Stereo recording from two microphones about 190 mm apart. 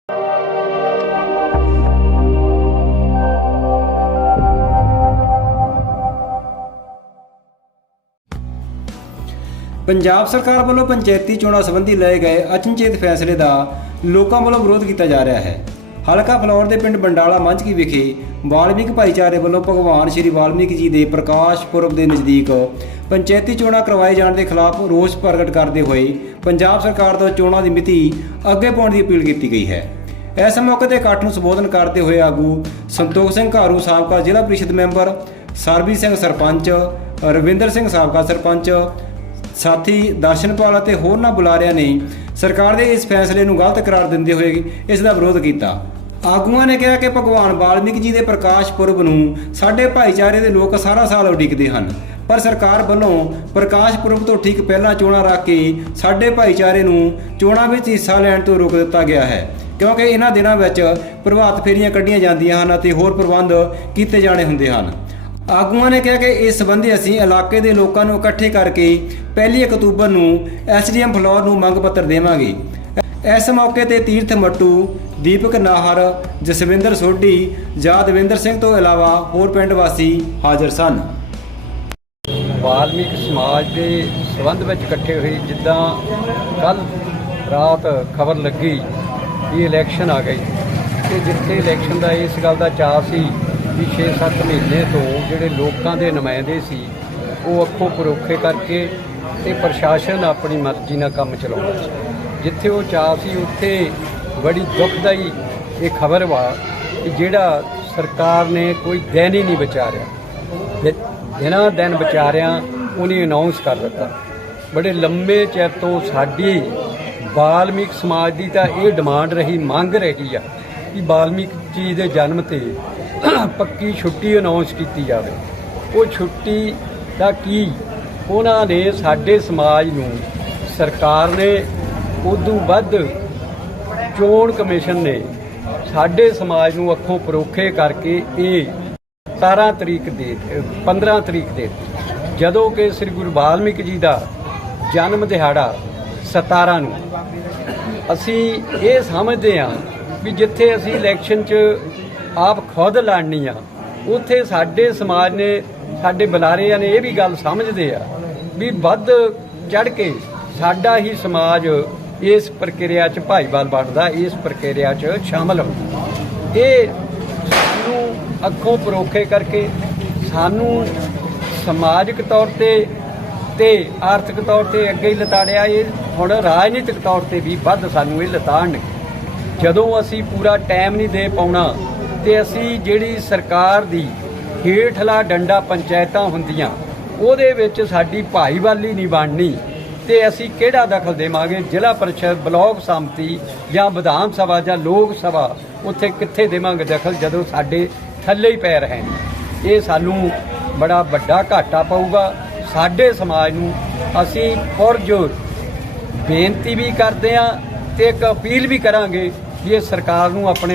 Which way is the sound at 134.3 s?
5° right (ahead or behind).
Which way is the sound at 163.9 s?
5° right (ahead or behind).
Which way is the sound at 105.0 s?
5° right (ahead or behind).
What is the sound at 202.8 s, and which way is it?
A man's voice, 5° right (ahead or behind).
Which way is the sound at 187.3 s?
Centre (ahead or behind).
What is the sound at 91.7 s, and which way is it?
Speech, 10° right (ahead or behind).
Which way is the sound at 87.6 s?
5° right (ahead or behind).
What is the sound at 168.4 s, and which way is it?
Speech, 5° right (ahead or behind).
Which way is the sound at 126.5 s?
5° right (ahead or behind).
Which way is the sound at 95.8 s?
5° right (ahead or behind).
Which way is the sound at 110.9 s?
5° right (ahead or behind).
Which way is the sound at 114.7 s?
5° right (ahead or behind).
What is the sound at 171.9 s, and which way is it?
Speech, 5° right (ahead or behind).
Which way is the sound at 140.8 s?
5° right (ahead or behind).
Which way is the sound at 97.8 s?
5° right (ahead or behind).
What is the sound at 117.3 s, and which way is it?
Speech, 5° right (ahead or behind).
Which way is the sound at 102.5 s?
5° right (ahead or behind).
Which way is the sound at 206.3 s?
5° right (ahead or behind).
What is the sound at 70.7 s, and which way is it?
A man's voice, 60° left (ahead or behind).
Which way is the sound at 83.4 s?
5° right (ahead or behind).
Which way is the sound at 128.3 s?
5° right (ahead or behind).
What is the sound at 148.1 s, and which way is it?
A man's voice, 5° right (ahead or behind).